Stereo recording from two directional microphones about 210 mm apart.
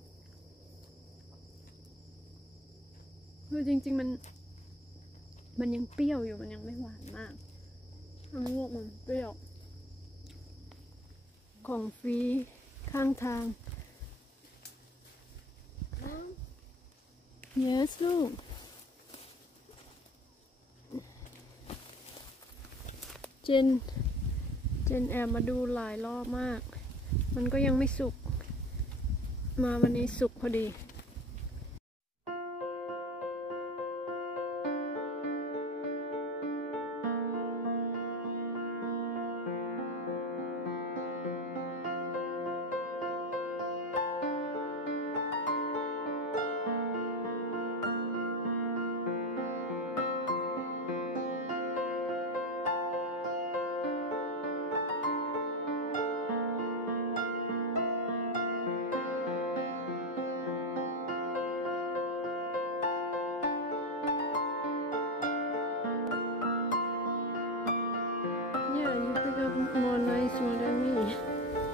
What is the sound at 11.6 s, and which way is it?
Speech, 5° left (ahead or behind).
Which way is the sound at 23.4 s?
25° left (ahead or behind).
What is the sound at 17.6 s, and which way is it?
Speech, 20° left (ahead or behind).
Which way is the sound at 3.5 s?
Centre (ahead or behind).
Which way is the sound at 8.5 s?
5° left (ahead or behind).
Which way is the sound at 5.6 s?
5° right (ahead or behind).